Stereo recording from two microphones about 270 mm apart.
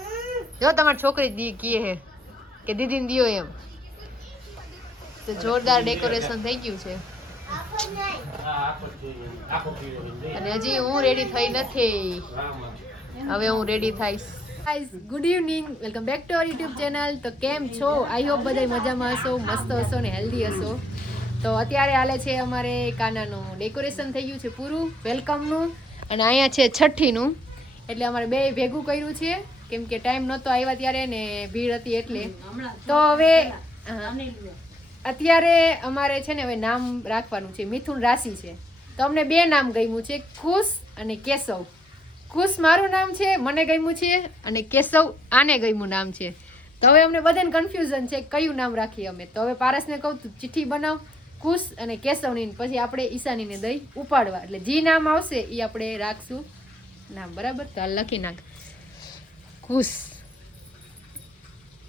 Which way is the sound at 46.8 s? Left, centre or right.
Left.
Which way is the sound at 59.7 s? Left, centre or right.
Centre.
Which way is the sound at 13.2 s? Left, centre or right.
Centre.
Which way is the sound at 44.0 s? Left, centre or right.
Left.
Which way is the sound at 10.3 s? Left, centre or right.
Centre.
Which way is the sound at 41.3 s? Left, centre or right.
Centre.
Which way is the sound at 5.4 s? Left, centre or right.
Centre.